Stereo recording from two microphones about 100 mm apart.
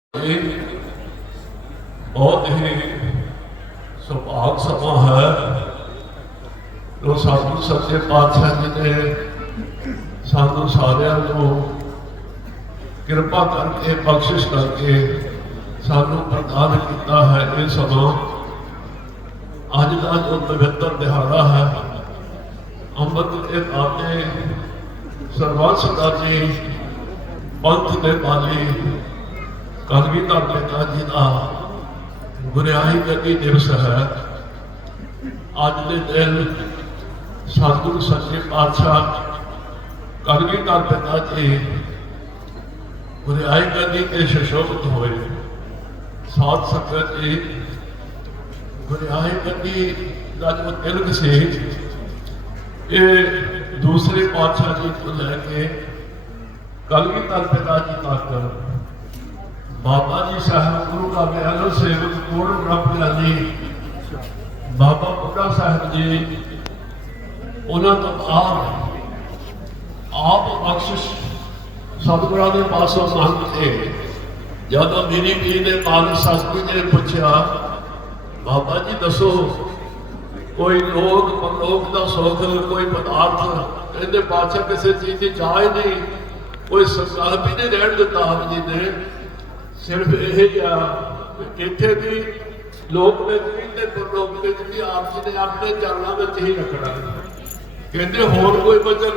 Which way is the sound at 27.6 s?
65° right (ahead or behind).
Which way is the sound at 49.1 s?
65° right (ahead or behind).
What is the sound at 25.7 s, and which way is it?
A man's voice, 60° right (ahead or behind).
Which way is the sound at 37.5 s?
75° right (ahead or behind).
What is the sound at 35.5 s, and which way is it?
A man's voice, 70° right (ahead or behind).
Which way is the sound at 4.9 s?
60° right (ahead or behind).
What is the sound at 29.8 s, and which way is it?
A man's voice, 60° right (ahead or behind).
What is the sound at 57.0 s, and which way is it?
A man's voice, 40° right (ahead or behind).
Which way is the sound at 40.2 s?
65° right (ahead or behind).